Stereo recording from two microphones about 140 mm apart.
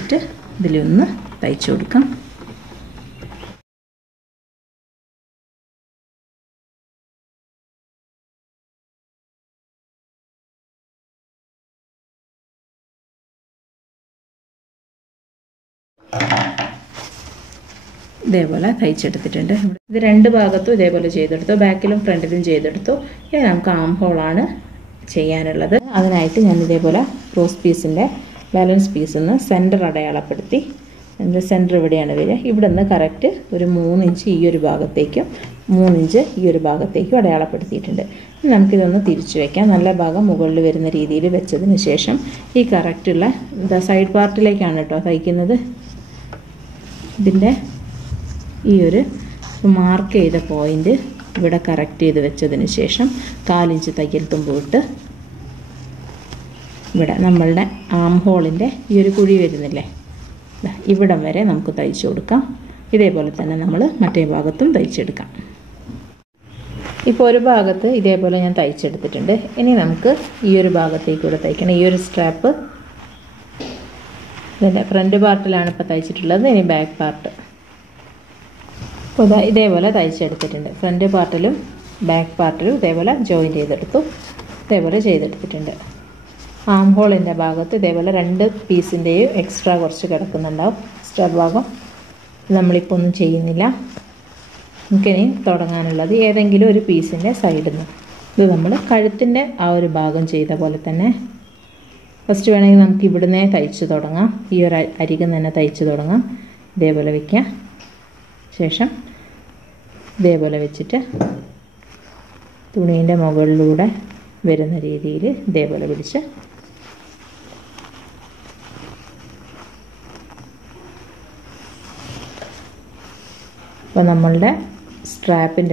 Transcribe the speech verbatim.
ഇതിലൊന്ന് തയ്ച്ചു കൊടുക്കാം. ഇതേപോലെ തയ്ച്ചെടുത്തിട്ടുണ്ട്. ഇത് രണ്ട് ഭാഗത്തും ഇതേപോലെ ചെയ്തെടുത്തു, ബാക്കിലും ഫ്രണ്ടിലും ചെയ്തെടുത്തു. ഇനി നമുക്ക് ആം ഹോളാണ് ചെയ്യാനുള്ളത്. അതിനായിട്ട് ഞാൻ ഇതേപോലെ ക്രോസ് പീസിൻ്റെ ബാലൻസ് പീസിൽ നിന്ന് സെൻറ്റർ അടയാളപ്പെടുത്തി, എൻ്റെ സെൻറ്റർ ഇവിടെയാണ് വരിക. ഇവിടെ നിന്ന് കറക്റ്റ് ഒരു മൂന്നിഞ്ച് ഈ ഒരു ഭാഗത്തേക്കും മൂന്നിഞ്ച് ഈ ഒരു ഭാഗത്തേക്കും അടയാളപ്പെടുത്തിയിട്ടുണ്ട്. നമുക്കിതൊന്ന് തിരിച്ചു വയ്ക്കാം. നല്ല ഭാഗം മുകളിൽ വരുന്ന രീതിയിൽ വെച്ചതിന് ശേഷം ഈ കറക്റ്റുള്ള എന്താ സൈഡ് പാർട്ടിലേക്കാണ് കേട്ടോ തയ്ക്കുന്നത്. ഇതിൻ്റെ ഈ ഒരു മാർക്ക് ചെയ്ത പോയിൻ്റ് ഇവിടെ കറക്റ്റ് ചെയ്ത് വെച്ചതിന് ശേഷം കാലിഞ്ച് തയ്യൽ തുമ്പ് വിട്ട് ഇവിടെ നമ്മളുടെ ആം ഹോളിൻ്റെ ഈ ഒരു കുഴി വരുന്നില്ലേ, ഇവിടം വരെ നമുക്ക് തയ്ച്ചു കൊടുക്കാം. ഇതേപോലെ തന്നെ നമ്മൾ മറ്റേ ഭാഗത്തും തയ്ച്ചെടുക്കാം. ഇപ്പോൾ ഒരു ഭാഗത്ത് ഇതേപോലെ ഞാൻ തയ്ച്ചെടുത്തിട്ടുണ്ട്. ഇനി നമുക്ക് ഈ ഒരു ഭാഗത്തേക്കൂടെ തയ്ക്കണം. ഈ ഒരു സ്ട്രാപ്പ് ഇതിൻ്റെ ഫ്രണ്ട് പാർട്ടിലാണ് ഇപ്പോൾ തയ്ച്ചിട്ടുള്ളത്. ഇനി ബാക്ക് പാർട്ട് അപ്പോൾ ഇതേപോലെ തയ്ച്ചെടുത്തിട്ടുണ്ട്. ഫ്രണ്ട് പാർട്ടിലും ബാക്ക് പാർട്ടിലും ഇതേപോലെ ജോയിൻ ചെയ്തെടുത്തു. ഇതേപോലെ ചെയ്തെടുത്തിട്ടുണ്ട്. ആം ഹോളിൻ്റെ ഭാഗത്ത് ഇതേപോലെ രണ്ട് പീസിൻ്റെയും എക്സ്ട്രാ കുറച്ച് കിടക്കുന്നുണ്ടാവും. എക്സ്ട്രാ ഭാഗം നമ്മളിപ്പോൾ ഒന്നും ചെയ്യുന്നില്ല. നമുക്കിനി തുടങ്ങാനുള്ളത് ഏതെങ്കിലും ഒരു പീസിൻ്റെ സൈഡിൽ നിന്ന് ഇത് നമ്മൾ കഴുത്തിൻ്റെ ആ ഒരു ഭാഗം ചെയ്ത പോലെ തന്നെ ഫസ്റ്റ് വേണമെങ്കിൽ നമുക്ക് ഇവിടുന്നേ തയ്ച്ച് തുടങ്ങാം. ഈ ഒരു അരികം തന്നെ തയ്ച്ച് തുടങ്ങാം. ഇതേപോലെ വയ്ക്കുക. ശേഷം ഇതേപോലെ വെച്ചിട്ട് തുണീൻ്റെ മുകളിലൂടെ വരുന്ന രീതിയിൽ ഇതേപോലെ പിടിച്ച് അപ്പോൾ നമ്മളുടെ സ്ട്രാപ്പിൻ്റെ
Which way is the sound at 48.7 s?
75° right (ahead or behind).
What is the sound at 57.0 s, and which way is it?
A woman's voice, 60° right (ahead or behind).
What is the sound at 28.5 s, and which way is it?
A woman's voice, 40° right (ahead or behind).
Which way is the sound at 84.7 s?
30° right (ahead or behind).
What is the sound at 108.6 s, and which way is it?
A woman's voice, 35° right (ahead or behind).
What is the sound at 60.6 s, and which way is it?
A woman's voice, 55° right (ahead or behind).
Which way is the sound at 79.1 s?
30° right (ahead or behind).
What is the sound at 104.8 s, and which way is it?
A woman's voice, 30° right (ahead or behind).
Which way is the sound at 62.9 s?
55° right (ahead or behind).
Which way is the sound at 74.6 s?
25° right (ahead or behind).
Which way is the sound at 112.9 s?
30° right (ahead or behind).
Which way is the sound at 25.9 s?
35° right (ahead or behind).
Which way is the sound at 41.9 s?
50° right (ahead or behind).